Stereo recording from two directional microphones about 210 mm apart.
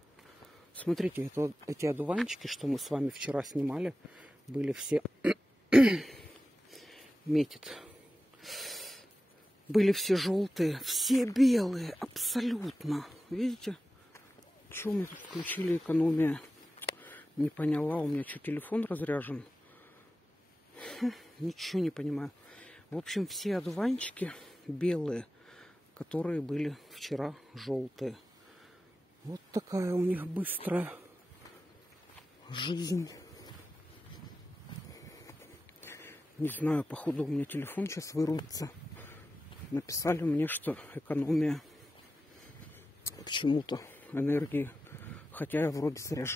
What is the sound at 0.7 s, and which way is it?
Speech, centre (ahead or behind).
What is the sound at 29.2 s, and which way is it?
Speech, 15° right (ahead or behind).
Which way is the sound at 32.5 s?
20° left (ahead or behind).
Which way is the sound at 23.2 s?
Centre (ahead or behind).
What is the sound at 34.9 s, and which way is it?
Wind, 15° left (ahead or behind).